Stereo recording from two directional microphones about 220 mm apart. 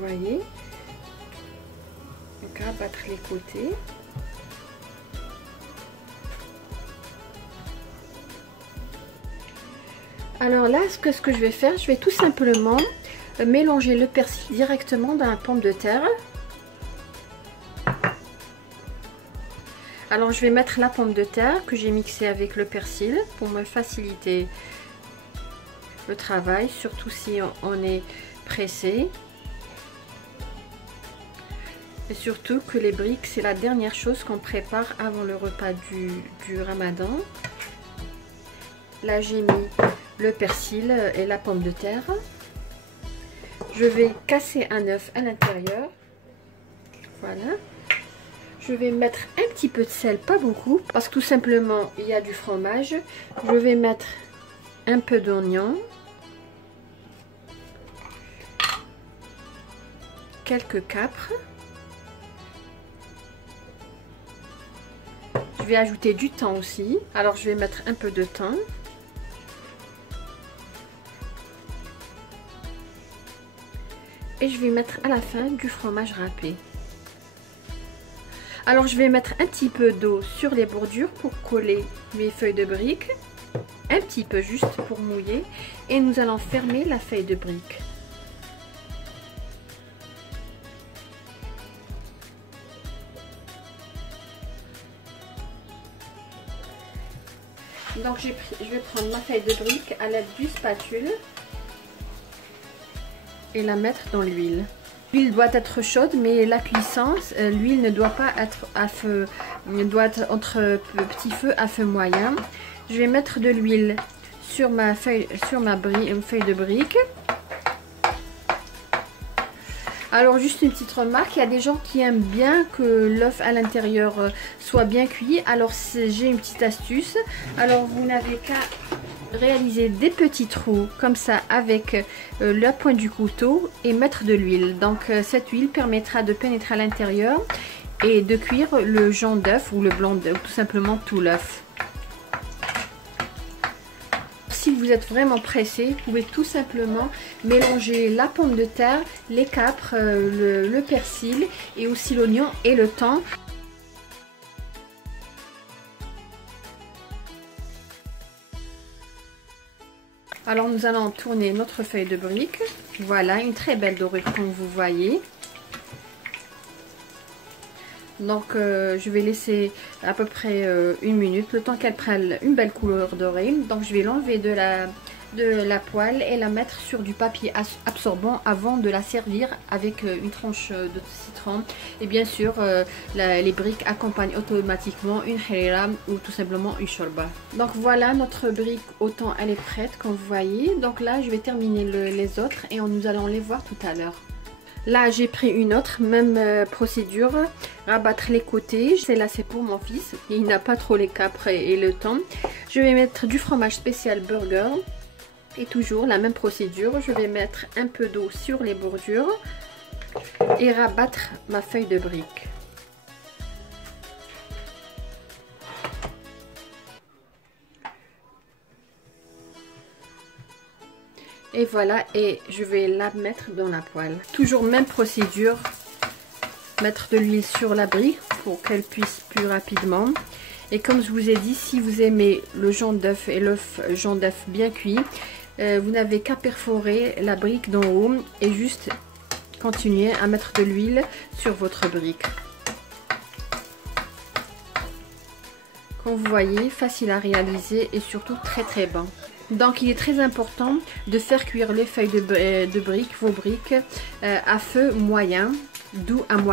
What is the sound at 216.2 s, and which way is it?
Music, centre (ahead or behind).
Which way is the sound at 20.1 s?
50° right (ahead or behind).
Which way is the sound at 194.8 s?
45° right (ahead or behind).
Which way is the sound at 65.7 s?
45° right (ahead or behind).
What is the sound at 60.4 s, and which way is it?
Speech, 50° right (ahead or behind).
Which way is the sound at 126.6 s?
45° right (ahead or behind).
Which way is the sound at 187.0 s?
40° right (ahead or behind).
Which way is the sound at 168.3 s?
45° right (ahead or behind).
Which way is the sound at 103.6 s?
45° right (ahead or behind).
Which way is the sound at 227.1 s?
45° right (ahead or behind).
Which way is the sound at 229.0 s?
50° right (ahead or behind).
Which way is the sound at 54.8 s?
45° right (ahead or behind).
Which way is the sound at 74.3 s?
45° right (ahead or behind).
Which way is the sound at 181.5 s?
50° right (ahead or behind).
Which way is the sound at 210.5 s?
45° right (ahead or behind).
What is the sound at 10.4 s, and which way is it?
Speech, 30° right (ahead or behind).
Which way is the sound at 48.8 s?
30° right (ahead or behind).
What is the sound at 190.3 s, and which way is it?
A woman's voice, 40° right (ahead or behind).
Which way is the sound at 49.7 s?
45° right (ahead or behind).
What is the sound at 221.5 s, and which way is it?
Speech, 45° right (ahead or behind).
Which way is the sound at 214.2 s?
Centre (ahead or behind).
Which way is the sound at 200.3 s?
45° right (ahead or behind).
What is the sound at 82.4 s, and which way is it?
Speech, 45° right (ahead or behind).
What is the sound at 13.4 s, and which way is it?
Speech, 45° right (ahead or behind).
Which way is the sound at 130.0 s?
45° right (ahead or behind).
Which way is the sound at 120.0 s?
45° right (ahead or behind).